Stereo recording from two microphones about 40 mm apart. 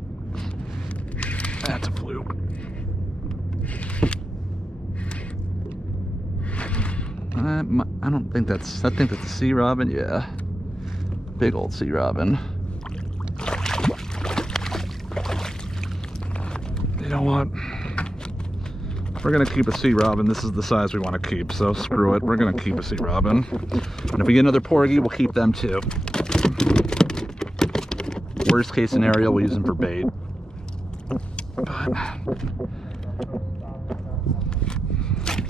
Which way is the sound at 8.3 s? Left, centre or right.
Centre.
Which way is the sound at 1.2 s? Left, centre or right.
Left.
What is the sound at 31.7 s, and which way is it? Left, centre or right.
Speech, centre.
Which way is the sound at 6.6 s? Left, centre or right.
Left.